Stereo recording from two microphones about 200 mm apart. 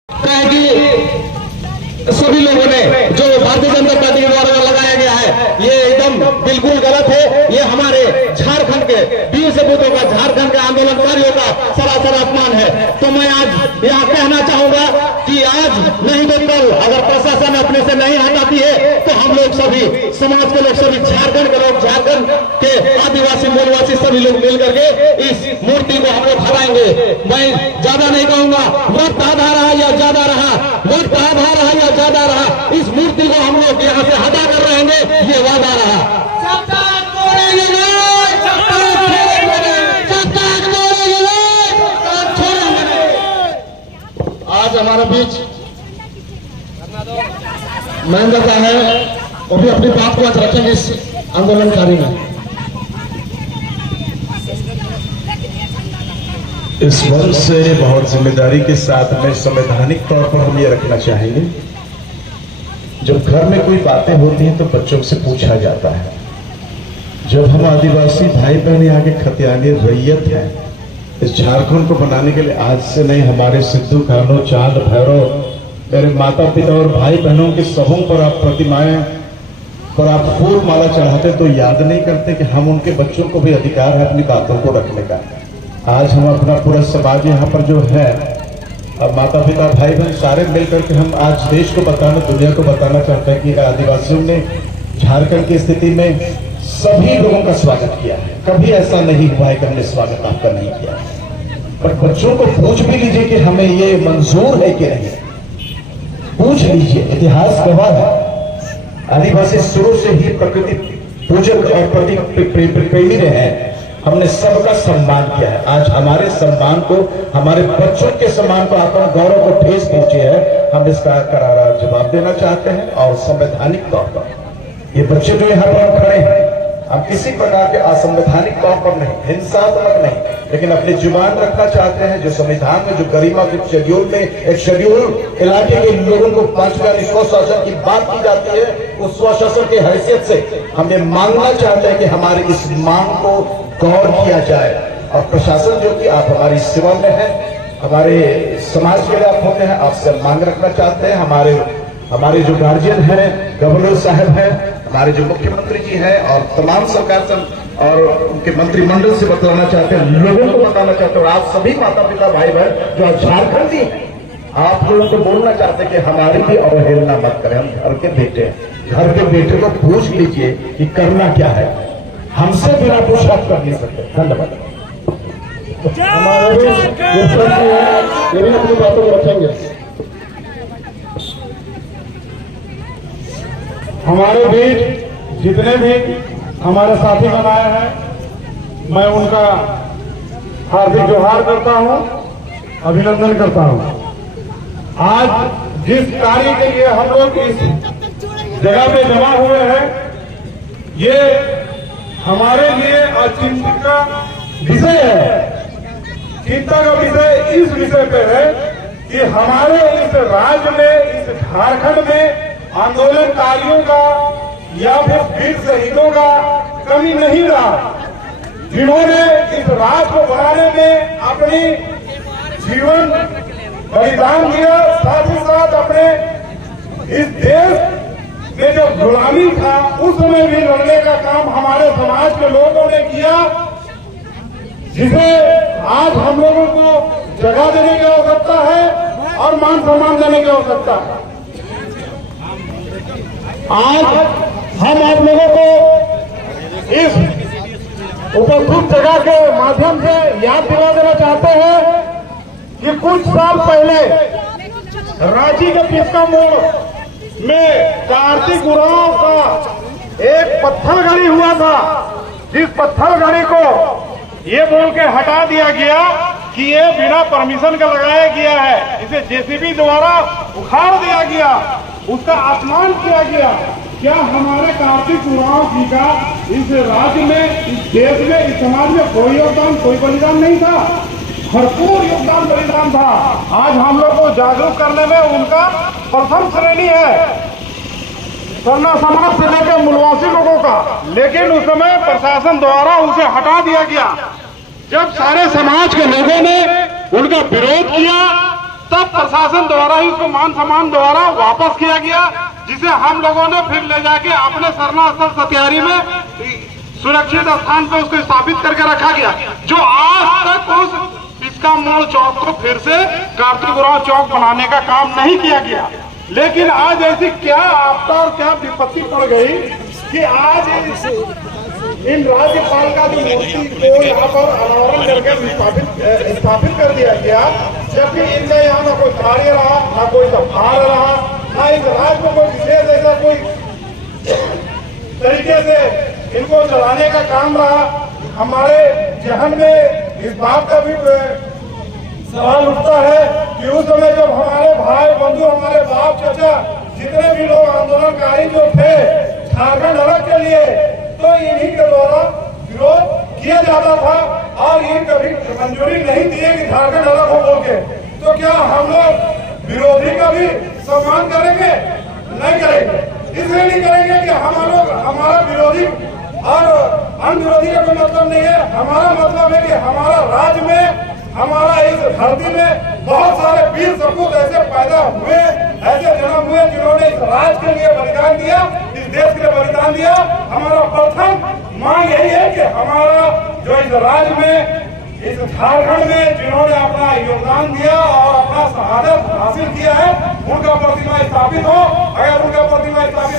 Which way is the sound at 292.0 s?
5° left (ahead or behind).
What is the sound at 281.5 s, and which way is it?
Speech, 45° left (ahead or behind).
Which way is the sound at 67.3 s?
55° left (ahead or behind).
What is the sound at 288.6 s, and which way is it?
A man's voice, 20° left (ahead or behind).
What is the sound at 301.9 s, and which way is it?
A man's voice, 20° right (ahead or behind).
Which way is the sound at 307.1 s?
20° right (ahead or behind).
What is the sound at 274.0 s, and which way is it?
A man's voice, 30° left (ahead or behind).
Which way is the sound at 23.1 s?
50° left (ahead or behind).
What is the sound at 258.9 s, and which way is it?
A man's voice, 30° left (ahead or behind).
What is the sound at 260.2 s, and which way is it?
A man's voice, 15° left (ahead or behind).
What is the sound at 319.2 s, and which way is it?
A man's voice, 30° left (ahead or behind).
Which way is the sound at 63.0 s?
50° left (ahead or behind).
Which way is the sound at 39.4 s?
50° left (ahead or behind).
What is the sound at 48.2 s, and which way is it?
A man's voice, 50° left (ahead or behind).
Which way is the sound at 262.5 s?
10° right (ahead or behind).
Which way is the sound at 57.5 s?
50° left (ahead or behind).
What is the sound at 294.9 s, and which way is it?
A man's voice, 20° right (ahead or behind).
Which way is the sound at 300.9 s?
15° right (ahead or behind).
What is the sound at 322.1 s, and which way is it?
A man's voice, 45° left (ahead or behind).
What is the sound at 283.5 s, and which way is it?
A man's voice, 25° left (ahead or behind).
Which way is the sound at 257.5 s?
35° left (ahead or behind).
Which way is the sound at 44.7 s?
50° left (ahead or behind).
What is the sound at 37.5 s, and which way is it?
Music, 45° left (ahead or behind).